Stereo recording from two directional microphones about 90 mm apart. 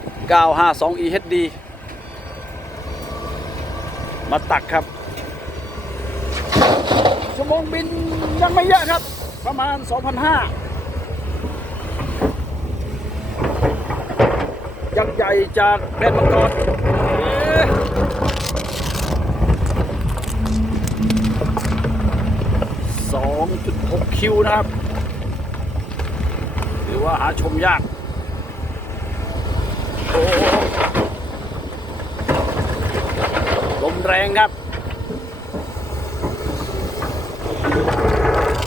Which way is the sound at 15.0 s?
25° left (ahead or behind).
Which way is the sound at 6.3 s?
40° right (ahead or behind).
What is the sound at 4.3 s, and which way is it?
Speech, 10° left (ahead or behind).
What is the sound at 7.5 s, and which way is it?
Speech, 30° left (ahead or behind).